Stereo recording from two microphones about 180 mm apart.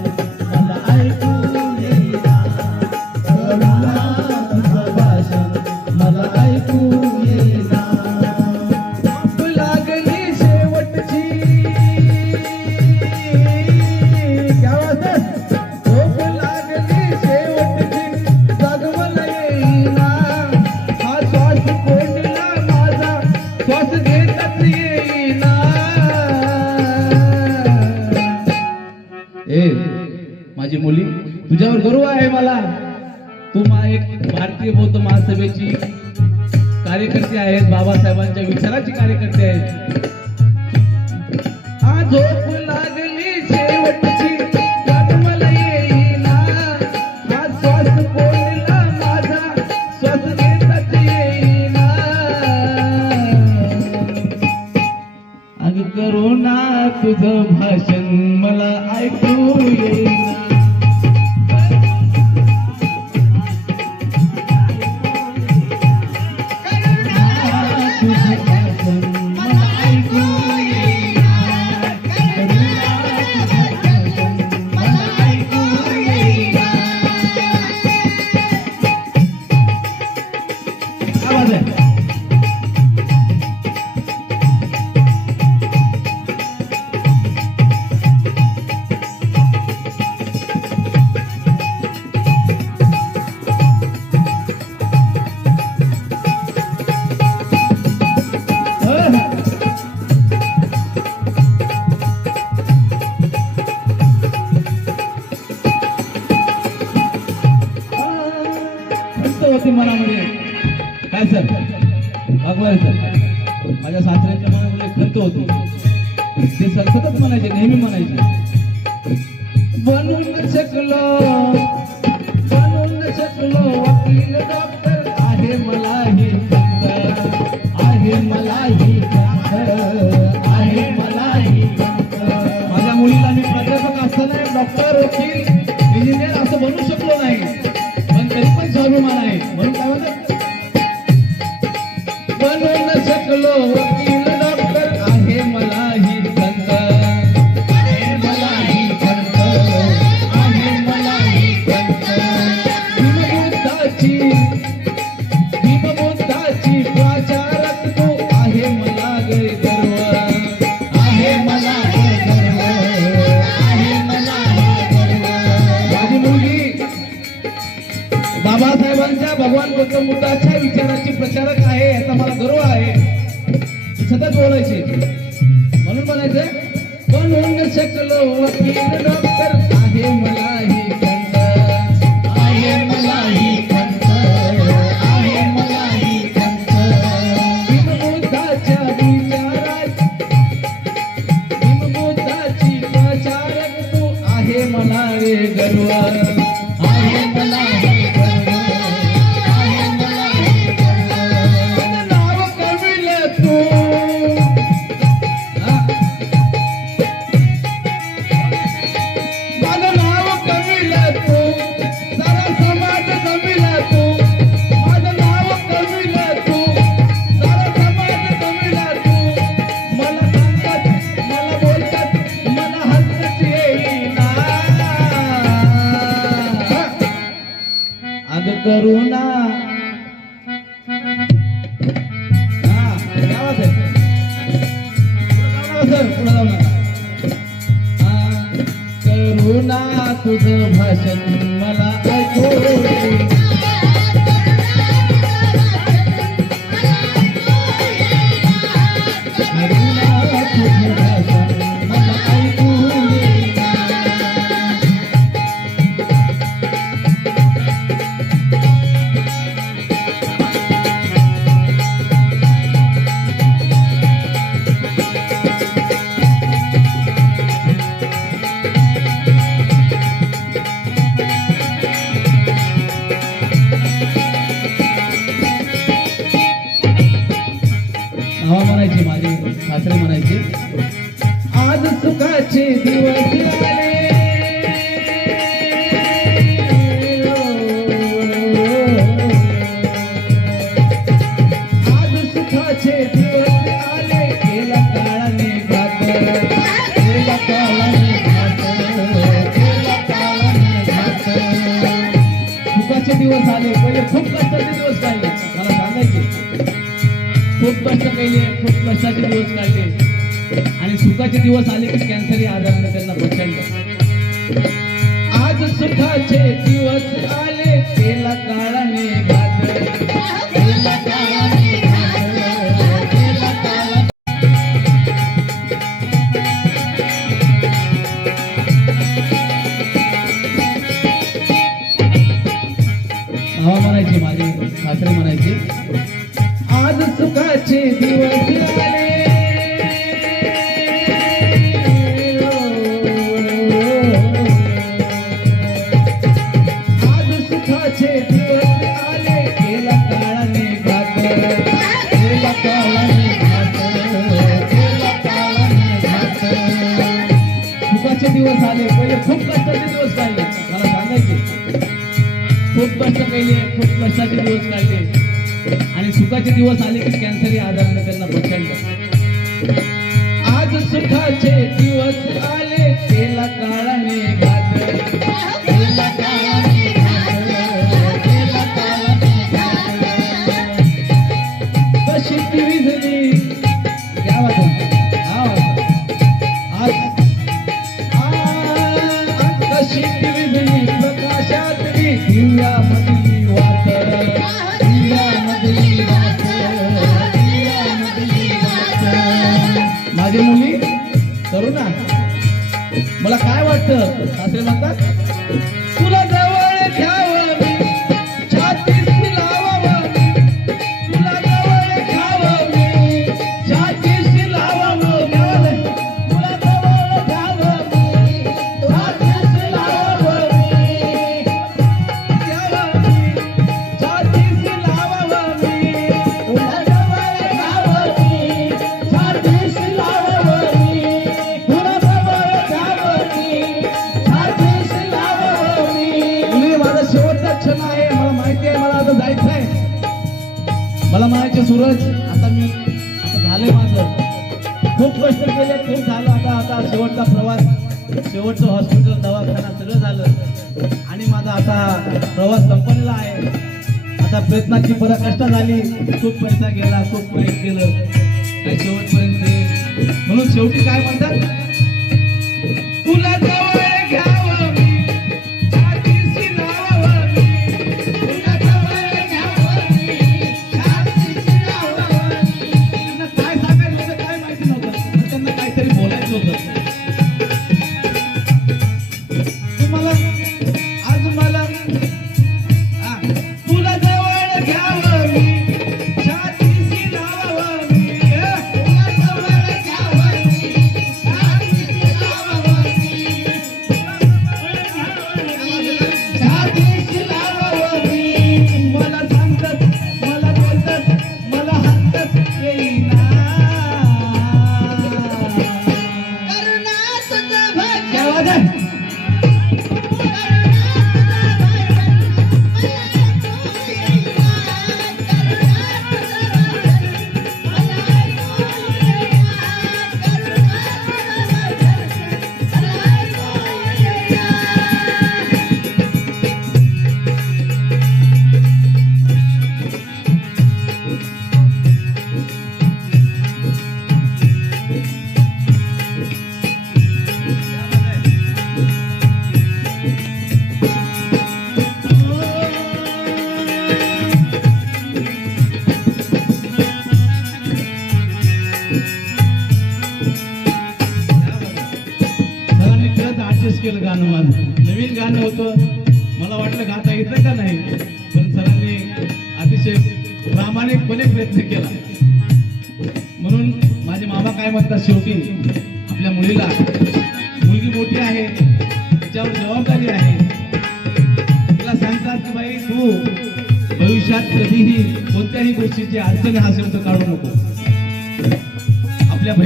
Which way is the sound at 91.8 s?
35° left (ahead or behind).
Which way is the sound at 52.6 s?
30° left (ahead or behind).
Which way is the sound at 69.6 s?
35° left (ahead or behind).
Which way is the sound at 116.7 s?
40° left (ahead or behind).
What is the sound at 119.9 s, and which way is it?
Music, 40° left (ahead or behind).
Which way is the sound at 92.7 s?
40° left (ahead or behind).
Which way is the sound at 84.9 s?
35° left (ahead or behind).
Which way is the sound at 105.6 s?
40° left (ahead or behind).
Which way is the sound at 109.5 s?
45° left (ahead or behind).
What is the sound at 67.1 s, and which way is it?
Music, 30° left (ahead or behind).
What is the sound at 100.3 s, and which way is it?
Tabla, 45° left (ahead or behind).